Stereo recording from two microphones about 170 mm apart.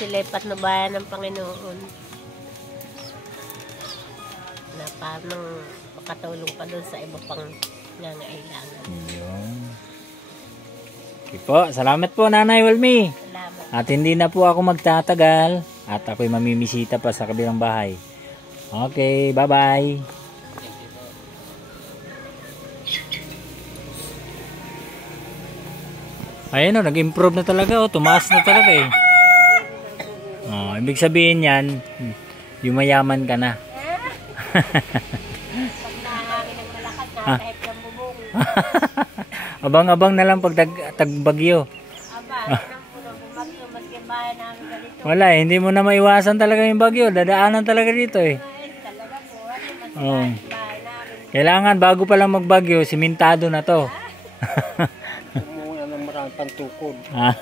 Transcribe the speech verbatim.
Sila'y patnubayan ng Panginoon na parang makatulong pa doon sa iba pang nangailangan. Yun. Okay po, salamat po Nanay Wilmy. Salamat. At hindi na po ako magtatagal at ako'y mamimisita pa sa kabilang bahay. Okay, bye-bye. Ayun o, nag-improve na talaga o, tumaas na talaga eh. Oh, ibig sabihin yan, yumayaman ka na. Pag nahangin ng malakas, nakahip ng bubong. Abang-abang na lang pag tagbagyo. Aba, nang punong bumagyo, maski bahay namin ganito. Wala eh, hindi mo na maiwasan talaga yung bagyo. Dadaanan talaga dito eh. Talaga po, maski bahay namin. Kailangan bago pa lang magbagyo, simentado na to. Pantukod. Ah.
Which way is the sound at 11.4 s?
10° left (ahead or behind).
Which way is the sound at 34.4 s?
10° left (ahead or behind).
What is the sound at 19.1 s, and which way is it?
Speech, 20° left (ahead or behind).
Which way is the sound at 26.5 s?
5° left (ahead or behind).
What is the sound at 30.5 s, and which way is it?
Speech, 5° left (ahead or behind).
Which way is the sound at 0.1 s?
10° left (ahead or behind).